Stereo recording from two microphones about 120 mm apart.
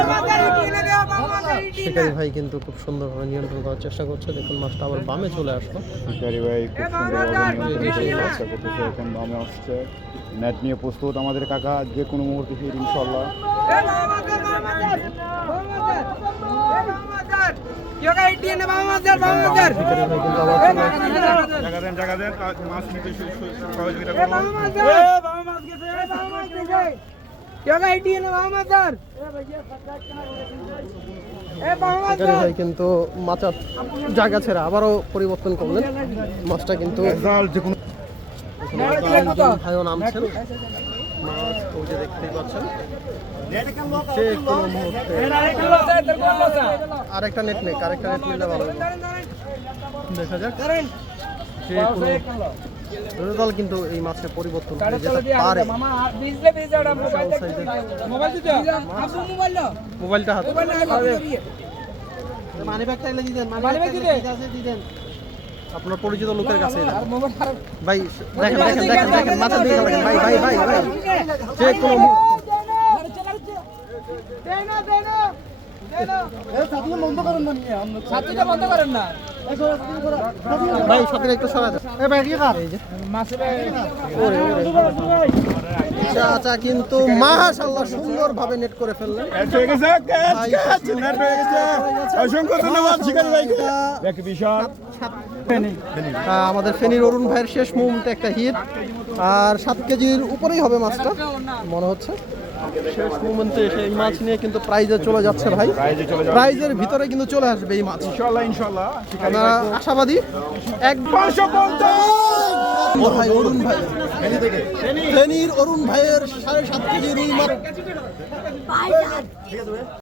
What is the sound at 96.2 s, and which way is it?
A man's voice, 5° right (ahead or behind).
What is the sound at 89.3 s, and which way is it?
Speech, 15° right (ahead or behind).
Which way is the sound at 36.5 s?
45° right (ahead or behind).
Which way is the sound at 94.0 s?
65° right (ahead or behind).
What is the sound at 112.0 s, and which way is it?
Speech, 35° left (ahead or behind).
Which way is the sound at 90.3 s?
Centre (ahead or behind).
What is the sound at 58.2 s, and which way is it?
Speech, 35° right (ahead or behind).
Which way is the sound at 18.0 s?
5° left (ahead or behind).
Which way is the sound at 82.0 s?
10° right (ahead or behind).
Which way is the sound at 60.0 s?
15° right (ahead or behind).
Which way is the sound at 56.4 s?
45° right (ahead or behind).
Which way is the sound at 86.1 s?
30° right (ahead or behind).